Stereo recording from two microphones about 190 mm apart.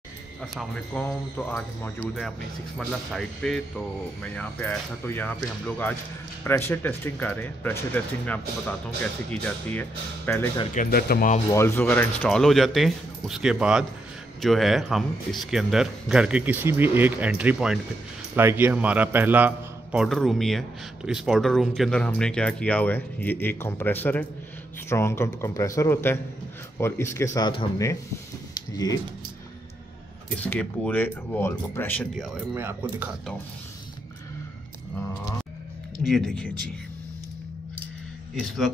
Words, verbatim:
अस्सलाम वालेकुम। तो आज मौजूद है अपनी सिक्स मरला साइट पे। तो मैं यहाँ पे आया था, तो यहाँ पे हम लोग आज प्रेशर टेस्टिंग कर रहे हैं। प्रेशर टेस्टिंग में आपको बताता हूँ कैसे की जाती है। पहले घर के अंदर तमाम वॉल्व्स वगैरह इंस्टॉल हो जाते हैं। उसके बाद जो है हम इसके अंदर घर के किसी भी एक एंट्री पॉइंट पे, लाइक ये हमारा पहला पाउडर रूम ही है, तो इस पाउडर रूम के अंदर हमने क्या किया हुआ है, ये एक कंप्रेसर है, स्ट्रॉन्ग कंप्रेसर होता है, और इसके साथ हमने ये इसके पूरे वॉल को प्रेशर दिया हुआ है। मैं आपको दिखाता हूँ, ये देखिए जी, इस वक्त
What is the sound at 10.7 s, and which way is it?
Speech, 50° left (ahead or behind).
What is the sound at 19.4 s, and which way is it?
A man's voice, 5° right (ahead or behind).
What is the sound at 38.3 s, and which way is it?
A man's voice, centre (ahead or behind).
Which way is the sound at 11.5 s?
10° left (ahead or behind).